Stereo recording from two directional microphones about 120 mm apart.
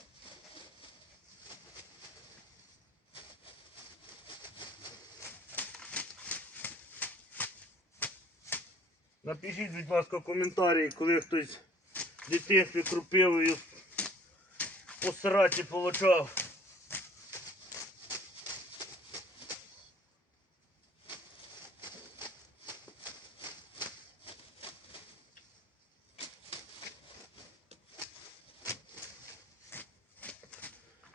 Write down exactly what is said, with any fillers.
Напишіть, будь ласка, в коментарі, коли хтось в дитинстві крупивою по сраці получав.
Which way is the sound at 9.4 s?
10° left (ahead or behind).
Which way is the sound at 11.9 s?
10° left (ahead or behind).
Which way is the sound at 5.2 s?
15° left (ahead or behind).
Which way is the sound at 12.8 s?
15° left (ahead or behind).